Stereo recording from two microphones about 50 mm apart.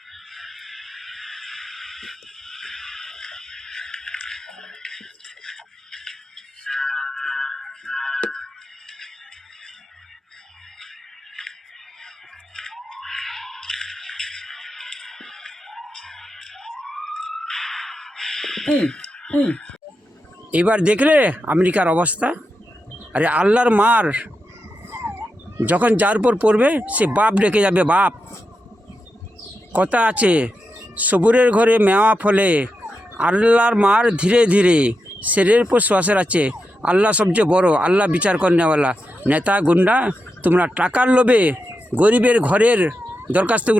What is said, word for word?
এবার দেখলে আমেরিকার অবস্থা। আরে আল্লাহর মার যখন যার উপর পড়বে সে বাপ ডেকে যাবে বাপ। কথা আছে সবুরের ঘরে মেওয়া ফলে, আল্লাহর মার ধীরে ধীরে শরীরের উপর শ্বাসের আছে। আল্লাহ সবচেয়ে বড়, আল্লাহ বিচার করনেওয়ালা। নেতা গুন্ডা তোমরা টাকার লোভে গরিবের ঘরের দরখাস্তগুলো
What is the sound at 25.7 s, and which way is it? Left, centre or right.
Speech, right.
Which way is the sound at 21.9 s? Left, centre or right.
Right.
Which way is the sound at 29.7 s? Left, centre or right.
Right.